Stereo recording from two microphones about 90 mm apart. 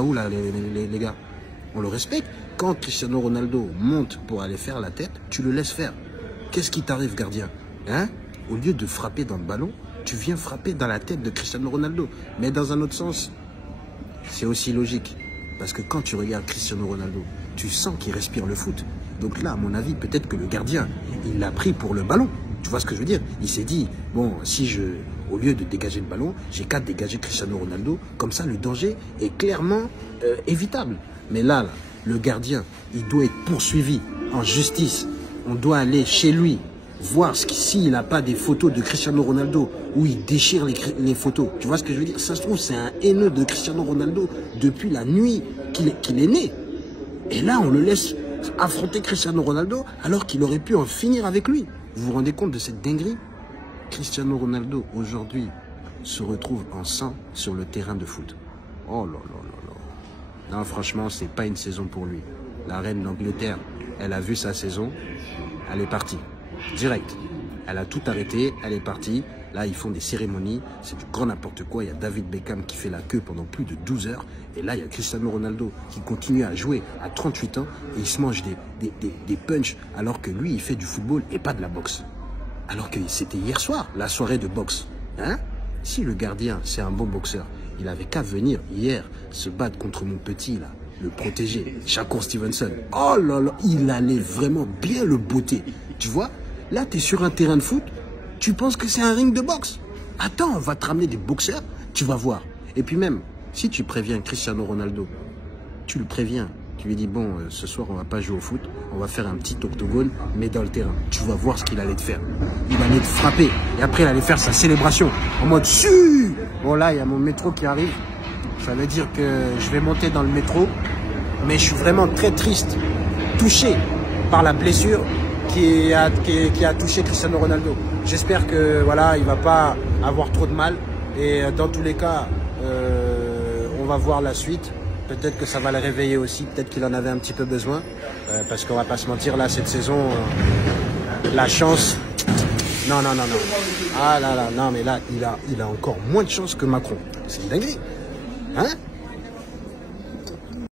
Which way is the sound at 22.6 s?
Centre (ahead or behind).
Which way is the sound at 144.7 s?
Centre (ahead or behind).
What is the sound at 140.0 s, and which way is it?
Speech, 30° left (ahead or behind).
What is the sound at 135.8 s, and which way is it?
A man's voice, centre (ahead or behind).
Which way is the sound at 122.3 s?
Centre (ahead or behind).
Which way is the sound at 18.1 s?
25° left (ahead or behind).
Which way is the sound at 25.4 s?
5° left (ahead or behind).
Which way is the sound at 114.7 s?
30° left (ahead or behind).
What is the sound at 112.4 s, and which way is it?
Speech, 30° left (ahead or behind).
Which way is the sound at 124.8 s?
30° left (ahead or behind).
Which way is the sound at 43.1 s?
Centre (ahead or behind).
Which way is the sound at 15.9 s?
30° left (ahead or behind).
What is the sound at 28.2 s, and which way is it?
Speech, centre (ahead or behind).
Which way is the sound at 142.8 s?
30° left (ahead or behind).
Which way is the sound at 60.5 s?
Centre (ahead or behind).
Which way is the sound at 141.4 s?
Centre (ahead or behind).